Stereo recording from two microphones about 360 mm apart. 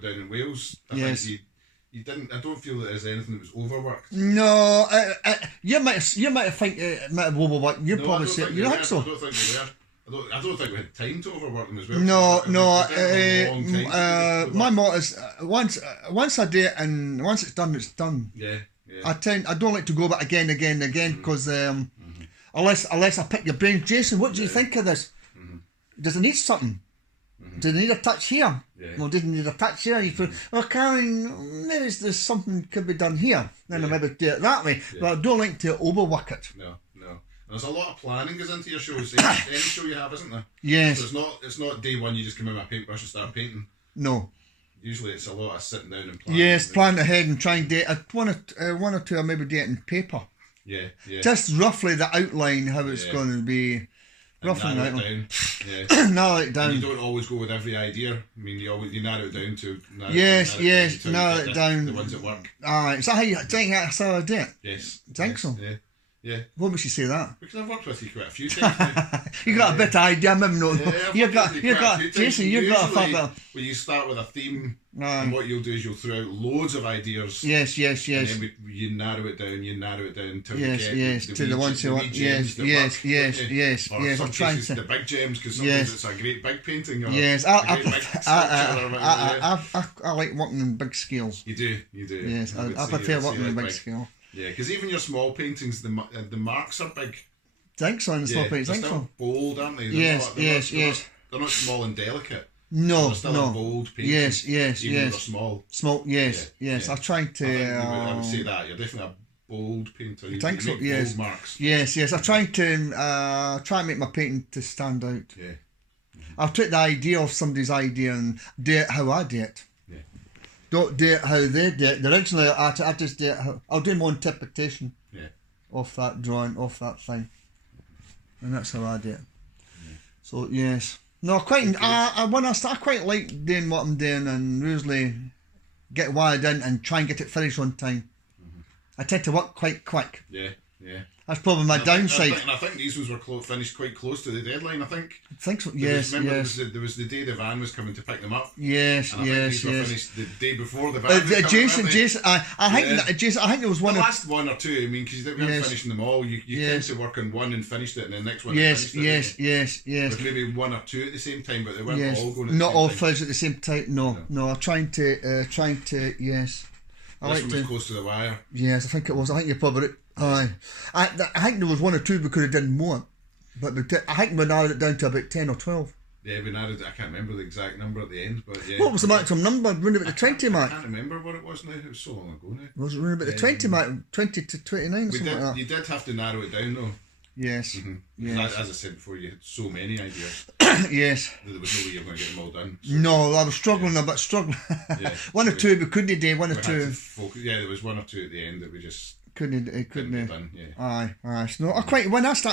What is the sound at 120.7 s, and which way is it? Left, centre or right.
A man's voice, centre.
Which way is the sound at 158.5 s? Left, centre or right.
Centre.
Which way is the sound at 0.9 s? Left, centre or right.
Centre.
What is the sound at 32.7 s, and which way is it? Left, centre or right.
Speech, centre.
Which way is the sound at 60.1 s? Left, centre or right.
Centre.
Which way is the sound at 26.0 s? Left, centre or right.
Centre.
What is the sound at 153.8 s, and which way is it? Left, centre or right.
Speech, centre.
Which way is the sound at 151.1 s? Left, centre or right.
Centre.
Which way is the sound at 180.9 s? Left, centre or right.
Left.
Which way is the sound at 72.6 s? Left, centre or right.
Centre.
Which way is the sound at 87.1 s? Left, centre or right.
Centre.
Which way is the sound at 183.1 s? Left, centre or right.
Centre.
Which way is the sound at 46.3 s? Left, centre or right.
Centre.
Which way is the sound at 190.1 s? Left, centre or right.
Centre.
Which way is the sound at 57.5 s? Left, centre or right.
Centre.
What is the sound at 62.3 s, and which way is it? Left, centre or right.
Speech, left.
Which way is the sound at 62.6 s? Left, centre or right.
Centre.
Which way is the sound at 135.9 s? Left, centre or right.
Centre.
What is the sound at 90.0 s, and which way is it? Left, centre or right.
Speech, centre.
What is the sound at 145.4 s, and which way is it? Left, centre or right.
A man's voice, centre.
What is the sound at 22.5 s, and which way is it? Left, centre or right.
Speech, centre.